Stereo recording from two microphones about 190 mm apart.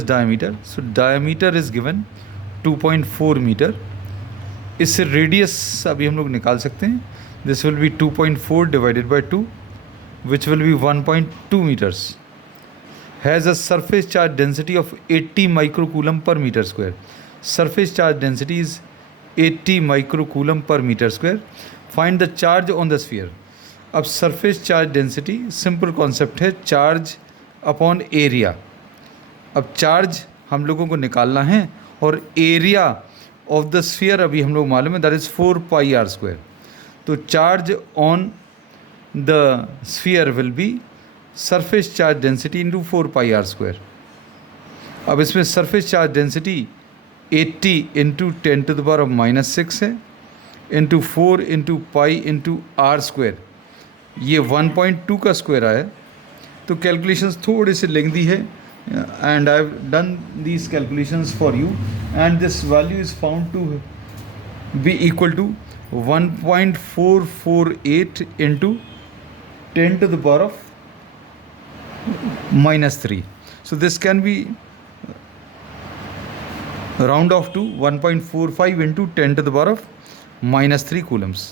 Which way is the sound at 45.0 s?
45° right (ahead or behind).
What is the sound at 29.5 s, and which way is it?
A man's voice, 45° right (ahead or behind).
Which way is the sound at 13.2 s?
45° right (ahead or behind).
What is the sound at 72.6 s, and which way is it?
Speech, 50° right (ahead or behind).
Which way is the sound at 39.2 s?
45° right (ahead or behind).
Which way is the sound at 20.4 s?
45° right (ahead or behind).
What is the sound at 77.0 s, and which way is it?
Speech, 55° right (ahead or behind).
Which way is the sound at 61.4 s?
55° right (ahead or behind).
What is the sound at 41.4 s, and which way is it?
A man's voice, 45° right (ahead or behind).